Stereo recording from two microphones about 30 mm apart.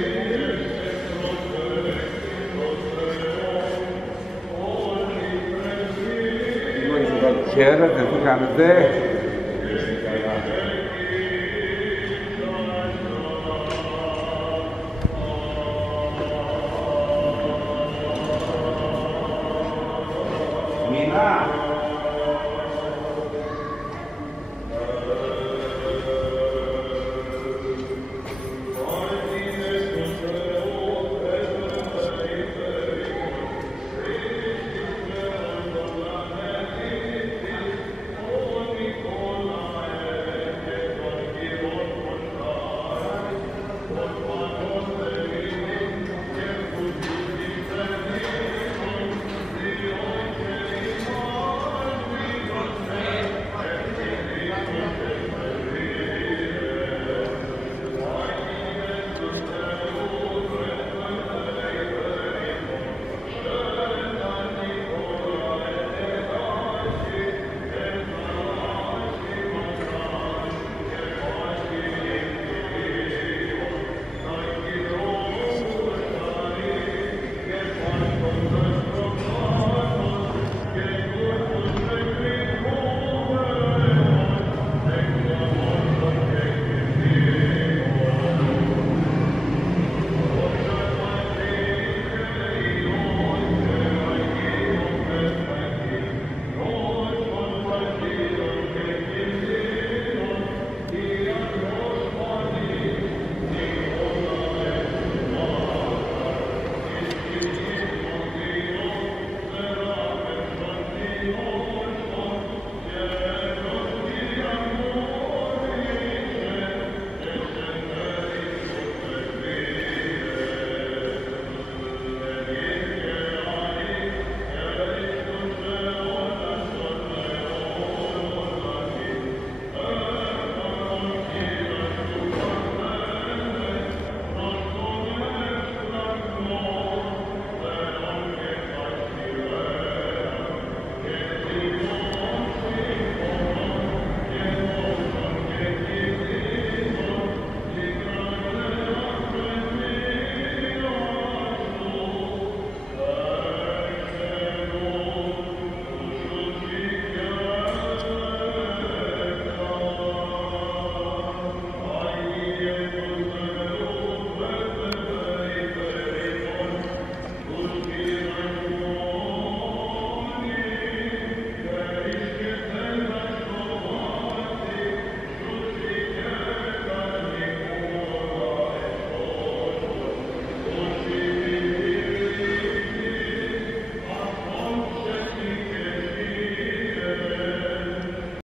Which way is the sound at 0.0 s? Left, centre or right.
Centre.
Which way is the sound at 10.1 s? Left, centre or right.
Centre.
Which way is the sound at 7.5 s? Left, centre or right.
Left.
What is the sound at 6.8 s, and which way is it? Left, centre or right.
Horse, centre.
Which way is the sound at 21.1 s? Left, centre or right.
Centre.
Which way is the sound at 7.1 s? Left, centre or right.
Centre.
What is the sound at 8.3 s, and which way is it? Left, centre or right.
A man's voice, centre.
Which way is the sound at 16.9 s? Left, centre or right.
Centre.